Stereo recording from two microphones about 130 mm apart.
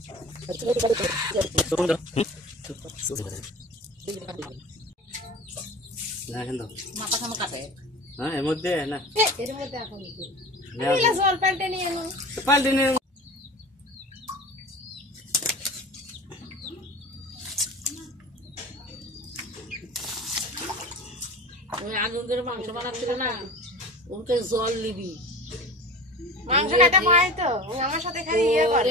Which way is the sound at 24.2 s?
90° right.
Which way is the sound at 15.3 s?
Centre (ahead or behind).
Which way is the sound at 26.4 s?
50° right (ahead or behind).